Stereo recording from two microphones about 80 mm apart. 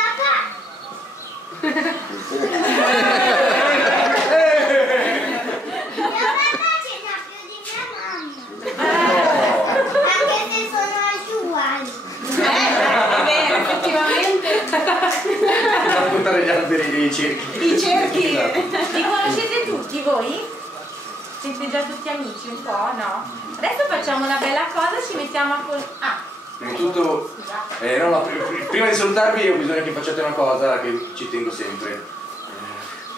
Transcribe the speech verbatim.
Raccontare gli alberi i cerchi. I cerchi. Li conoscete tutti voi? Siete già tutti amici un po', no? Adesso facciamo una bella cosa, ci mettiamo a col... Ah! Prima di tutto, eh, no, no, prima di salutarvi ho bisogno che facciate una cosa che ci tengo sempre.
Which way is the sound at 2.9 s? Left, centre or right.
Centre.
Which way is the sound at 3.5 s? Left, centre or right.
Centre.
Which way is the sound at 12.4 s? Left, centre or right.
Centre.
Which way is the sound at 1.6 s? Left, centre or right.
Centre.